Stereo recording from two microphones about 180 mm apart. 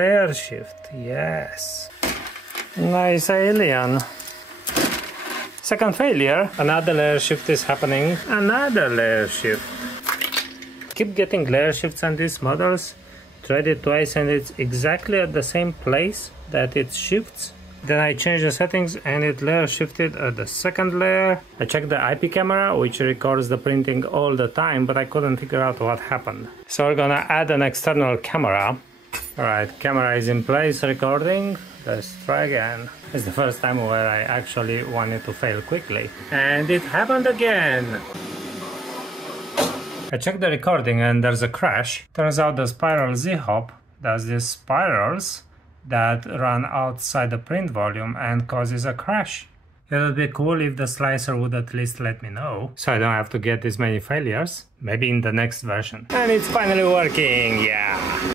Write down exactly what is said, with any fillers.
Airshift, yes. Nice alien. Second failure. Another layer shift is happening. Another layer shift. Keep getting layer shifts on these models. Tried it twice and it's exactly at the same place that it shifts. Then I changed the settings and it layer shifted at the second layer. I checked the I P camera, which records the printing all the time, but I couldn't figure out what happened. So we're gonna add an external camera. Alright, camera is in place, recording. Let's try again. It's the first time where I actually wanted to fail quickly. And it happened again! I checked the recording and there's a crash. Turns out the Spiral Z-Hop does these spirals that run outside the print volume and causes a crash. It would be cool if the slicer would at least let me know, so I don't have to get this many failures. Maybe in the next version. And it's finally working, yeah!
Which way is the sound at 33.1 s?
30° right (ahead or behind).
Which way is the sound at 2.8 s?
15° left (ahead or behind).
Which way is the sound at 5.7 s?
5° left (ahead or behind).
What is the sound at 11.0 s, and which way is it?
Speech, 10° left (ahead or behind).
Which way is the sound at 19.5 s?
10° left (ahead or behind).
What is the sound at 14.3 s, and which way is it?
Speech, 10° left (ahead or behind).